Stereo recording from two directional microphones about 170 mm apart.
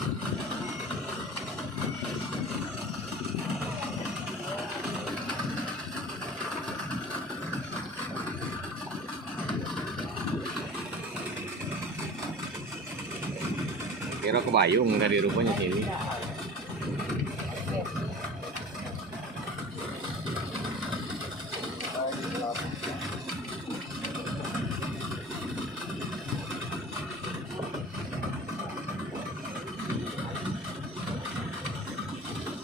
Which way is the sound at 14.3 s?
80° right.